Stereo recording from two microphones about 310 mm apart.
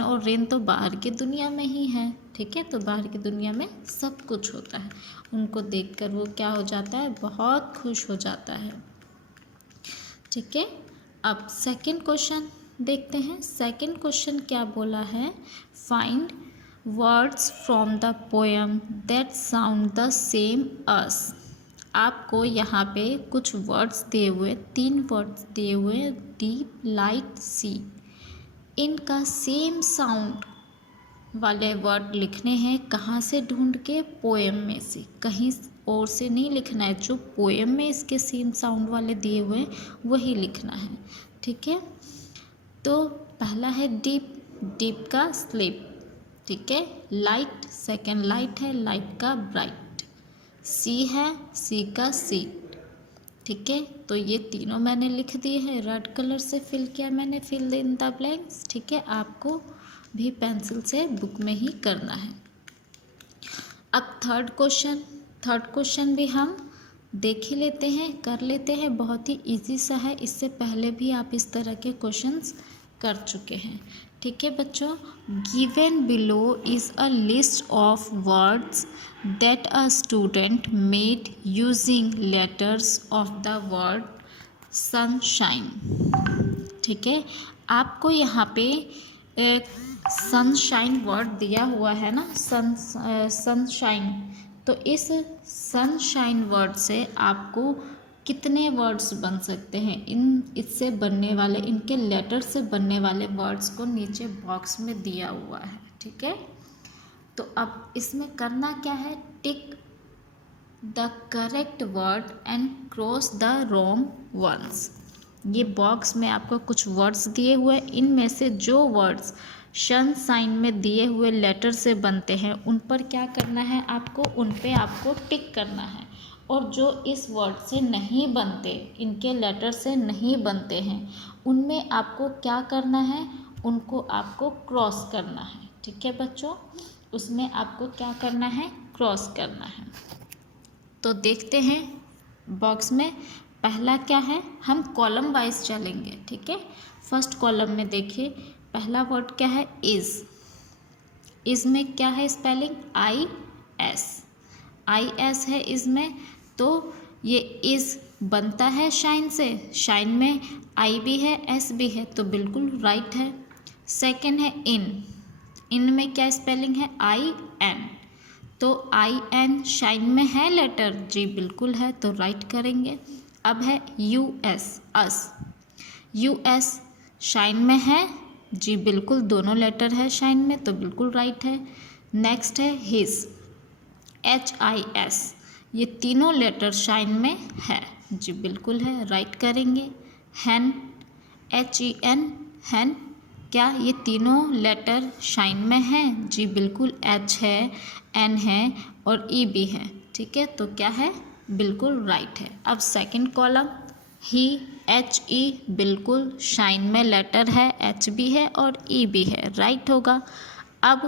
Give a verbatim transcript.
और रेन तो बाहर की दुनिया में ही है, ठीक है। तो बाहर की दुनिया में सब कुछ होता है, उनको देखकर वो क्या हो जाता है, बहुत खुश हो जाता है, ठीक है। अब सेकंड क्वेश्चन देखते हैं। सेकंड क्वेश्चन क्या बोला है, find words from the poem that sound the same अस। आपको यहाँ पे कुछ वर्ड्स दिए हुए, तीन वर्ड्स दिए हुए, डीप, लाइट, सी। इनका सेम साउंड वाले वर्ड लिखने हैं। कहाँ से ढूंढ के, पोएम में से, कहीं और से नहीं लिखना है। जो पोएम में इसके सेम साउंड वाले दिए हुए हैं वही लिखना है, ठीक है। तो पहला है डीप, डीप का स्लीप, ठीक है। लाइट, सेकंड लाइट है, लाइट का ब्राइट। सी है, सी का सीट, ठीक है। तो ये तीनों मैंने लिख दिए हैं, रेड कलर से फिल किया मैंने, फिल इन द ब्लैंक्स, ठीक है। आपको भी पेंसिल से बुक में ही करना है। अब थर्ड क्वेश्चन, थर्ड क्वेश्चन भी हम देख ही लेते हैं, कर लेते हैं। बहुत ही इजी सा है, इससे पहले भी आप इस तरह के क्वेश्चंस कर चुके हैं, ठीक है बच्चों। Given below is a list of words that a student made using letters of the word sunshine, ठीक है। आपको यहाँ पे एक सनशाइन वर्ड दिया हुआ है ना, सन सनशाइन। तो इस सनशाइन वर्ड से आपको कितने वर्ड्स बन सकते हैं, इन इससे बनने वाले, इनके लेटर से बनने वाले वर्ड्स को नीचे बॉक्स में दिया हुआ है, ठीक है। तो अब इसमें करना क्या है, tick the correct word and cross the wrong once. ये बॉक्स में आपको कुछ वर्ड्स दिए हुए, इनमें से जो वर्ड्स सनशाइन में दिए हुए लेटर से बनते हैं उन पर क्या करना है आपको, उन पे आपको टिक करना है। और जो इस वर्ड से नहीं बनते, इनके लेटर से नहीं बनते हैं, उनमें आपको क्या करना है, उनको आपको क्रॉस करना है, ठीक है बच्चों। उसमें आपको क्या करना है, क्रॉस करना है। तो देखते हैं बॉक्स में पहला क्या है, हम कॉलम वाइज चलेंगे, ठीक है। फर्स्ट कॉलम में देखिए पहला वर्ड क्या है, इज़। इज़ में क्या है spelling, I S, I S है इसमें। तो ये इज़ बनता है शाइन से, शाइन में आई भी है, एस भी है, तो बिल्कुल राइट है। सेकंड है इन, इन में क्या स्पेलिंग है, आई एन। तो आई एन शाइन में है लेटर, जी बिल्कुल है, तो राइट करेंगे। अब है यू एस, अस। यू एस शाइन में है, जी बिल्कुल, दोनों लेटर है शाइन में, तो बिल्कुल राइट है। नेक्स्ट है हिज, एच आई एस, ये तीनों लेटर शाइन में है, जी बिल्कुल है, राइट करेंगे। हैन, एच ई एन, हैन, क्या ये तीनों लेटर शाइन में है, जी बिल्कुल, एच है, एन है और ई भी है, ठीक है। तो क्या है, बिल्कुल राइट है। अब सेकंड कॉलम, ही, एच ई, बिल्कुल शाइन में लेटर है, एच भी है और ई भी है, राइट होगा। अब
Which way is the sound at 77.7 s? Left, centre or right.
Left.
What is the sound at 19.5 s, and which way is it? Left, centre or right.
A woman's voice, left.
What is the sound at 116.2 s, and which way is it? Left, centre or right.
A woman's voice, left.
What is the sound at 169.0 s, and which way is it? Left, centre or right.
A woman's voice, left.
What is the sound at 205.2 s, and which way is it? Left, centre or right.
A woman's voice, left.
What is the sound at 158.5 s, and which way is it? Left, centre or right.
A woman's voice, left.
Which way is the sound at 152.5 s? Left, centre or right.
Left.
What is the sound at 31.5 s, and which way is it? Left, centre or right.
A woman's voice, centre.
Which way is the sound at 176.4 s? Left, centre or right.
Left.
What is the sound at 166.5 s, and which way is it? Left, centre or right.
A woman's voice, left.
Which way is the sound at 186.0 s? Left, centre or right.
Left.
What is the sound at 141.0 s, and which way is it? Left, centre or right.
A woman's voice, left.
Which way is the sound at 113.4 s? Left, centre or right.
Left.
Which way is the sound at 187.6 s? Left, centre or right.
Left.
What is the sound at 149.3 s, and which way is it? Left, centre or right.
A woman's voice, left.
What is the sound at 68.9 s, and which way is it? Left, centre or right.
A woman's voice, left.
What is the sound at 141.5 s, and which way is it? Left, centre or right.
A woman's voice, left.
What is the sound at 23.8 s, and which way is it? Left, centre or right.
A woman's voice, centre.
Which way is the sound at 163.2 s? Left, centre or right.
Left.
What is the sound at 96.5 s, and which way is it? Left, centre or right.
A woman's voice, left.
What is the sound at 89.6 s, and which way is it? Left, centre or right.
Speech, left.